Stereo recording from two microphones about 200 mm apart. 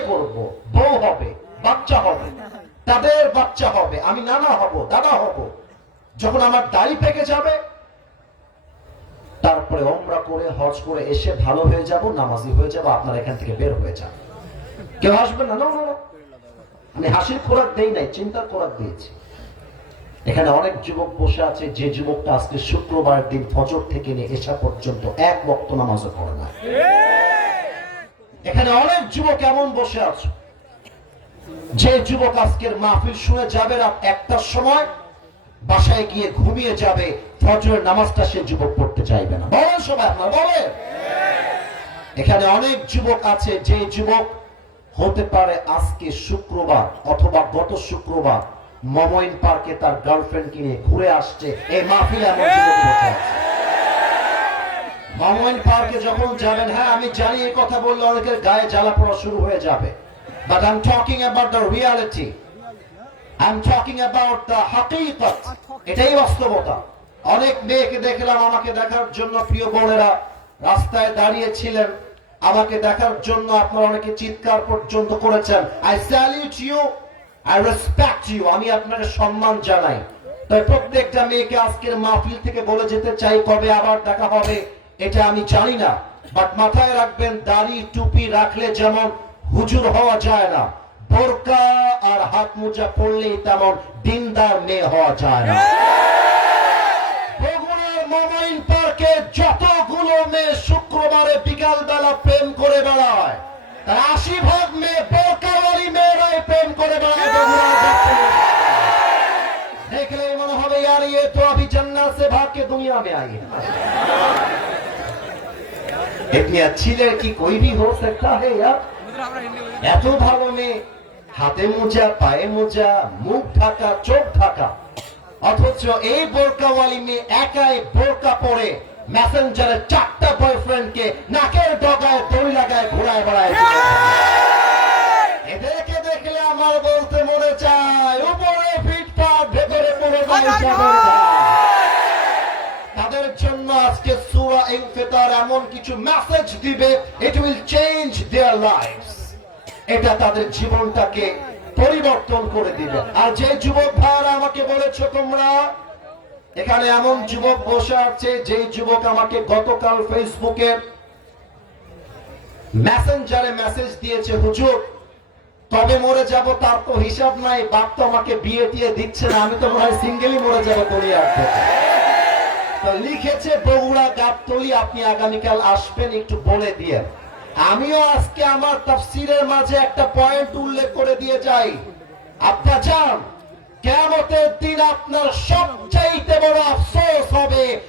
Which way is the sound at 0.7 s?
45° left (ahead or behind).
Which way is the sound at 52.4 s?
Centre (ahead or behind).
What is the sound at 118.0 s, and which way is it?
Music, 45° left (ahead or behind).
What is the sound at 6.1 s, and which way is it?
Speech, 45° left (ahead or behind).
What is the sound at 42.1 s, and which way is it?
Speech, 50° left (ahead or behind).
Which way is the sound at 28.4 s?
50° left (ahead or behind).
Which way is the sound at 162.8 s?
45° left (ahead or behind).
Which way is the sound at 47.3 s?
50° left (ahead or behind).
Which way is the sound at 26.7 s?
55° right (ahead or behind).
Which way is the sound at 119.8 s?
45° left (ahead or behind).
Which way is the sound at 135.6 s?
50° left (ahead or behind).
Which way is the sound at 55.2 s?
45° left (ahead or behind).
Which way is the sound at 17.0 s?
50° left (ahead or behind).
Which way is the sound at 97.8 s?
45° left (ahead or behind).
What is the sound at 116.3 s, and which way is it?
A man's voice, 45° left (ahead or behind).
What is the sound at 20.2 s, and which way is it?
Speech, 50° left (ahead or behind).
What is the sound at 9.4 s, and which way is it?
Speech, 50° left (ahead or behind).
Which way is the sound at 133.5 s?
Centre (ahead or behind).